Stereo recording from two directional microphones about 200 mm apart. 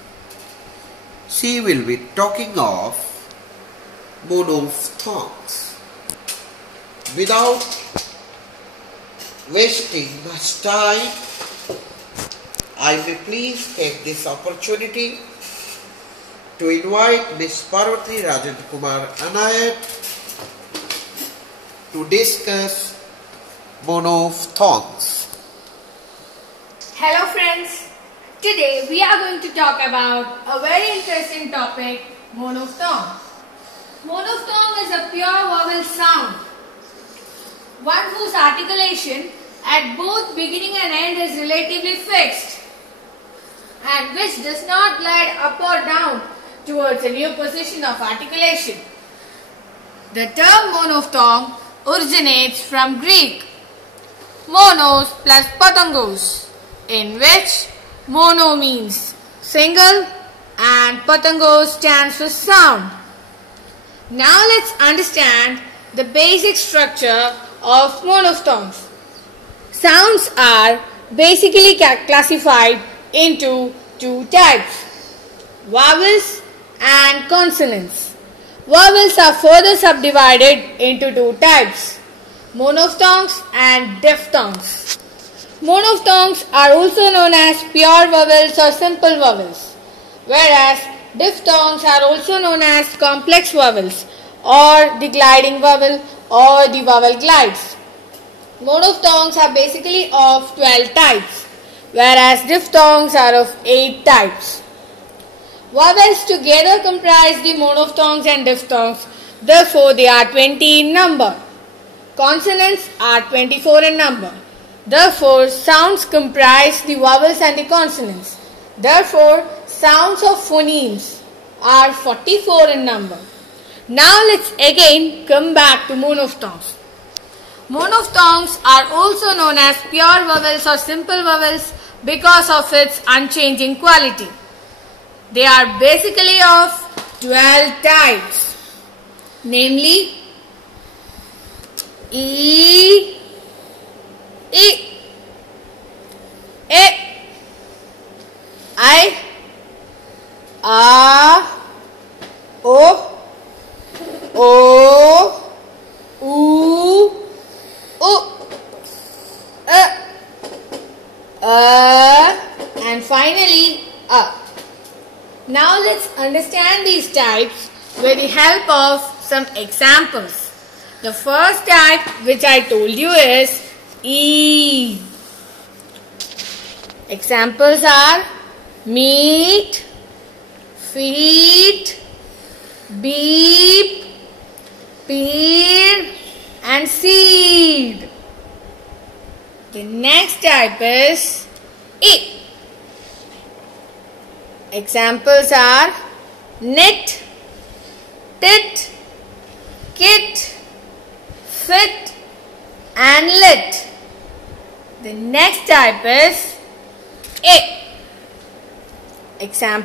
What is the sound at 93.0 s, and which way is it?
A woman's voice, 5° right (ahead or behind).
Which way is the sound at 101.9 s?
Centre (ahead or behind).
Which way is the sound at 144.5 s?
5° left (ahead or behind).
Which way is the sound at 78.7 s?
5° right (ahead or behind).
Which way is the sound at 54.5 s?
5° right (ahead or behind).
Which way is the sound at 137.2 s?
35° left (ahead or behind).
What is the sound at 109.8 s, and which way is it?
A woman's voice, 5° right (ahead or behind).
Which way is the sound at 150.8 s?
15° right (ahead or behind).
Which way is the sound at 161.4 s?
25° right (ahead or behind).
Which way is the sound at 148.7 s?
5° right (ahead or behind).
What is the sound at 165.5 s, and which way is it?
A woman's voice, 35° right (ahead or behind).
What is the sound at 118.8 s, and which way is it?
A woman's voice, 25° right (ahead or behind).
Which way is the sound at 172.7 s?
30° right (ahead or behind).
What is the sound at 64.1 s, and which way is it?
A woman's voice, 20° right (ahead or behind).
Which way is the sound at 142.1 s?
10° left (ahead or behind).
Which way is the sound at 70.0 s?
5° right (ahead or behind).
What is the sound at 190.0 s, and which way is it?
A woman's voice, 5° left (ahead or behind).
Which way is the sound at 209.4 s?
15° right (ahead or behind).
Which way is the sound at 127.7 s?
5° left (ahead or behind).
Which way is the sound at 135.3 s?
5° left (ahead or behind).